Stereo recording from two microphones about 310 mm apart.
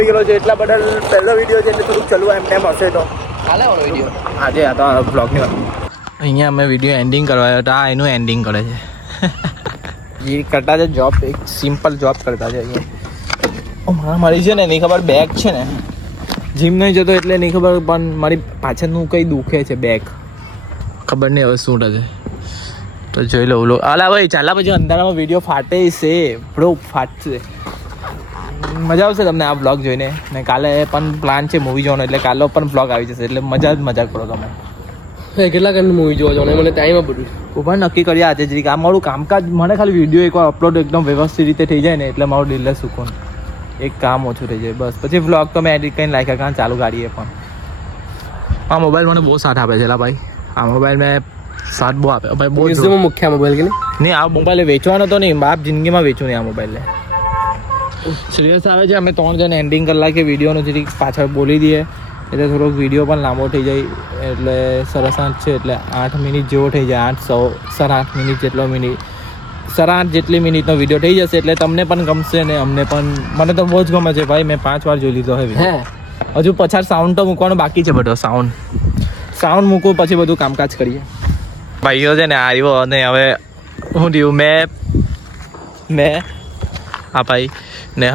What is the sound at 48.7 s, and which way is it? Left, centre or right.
A man's voice, centre.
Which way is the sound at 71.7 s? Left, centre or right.
Centre.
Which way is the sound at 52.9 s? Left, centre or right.
Centre.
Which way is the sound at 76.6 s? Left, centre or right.
Centre.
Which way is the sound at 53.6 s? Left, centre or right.
Centre.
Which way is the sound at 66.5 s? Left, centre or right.
Centre.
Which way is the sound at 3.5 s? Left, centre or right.
Right.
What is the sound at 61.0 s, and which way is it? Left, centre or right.
Speech, left.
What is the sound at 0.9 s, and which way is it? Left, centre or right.
Speech, centre.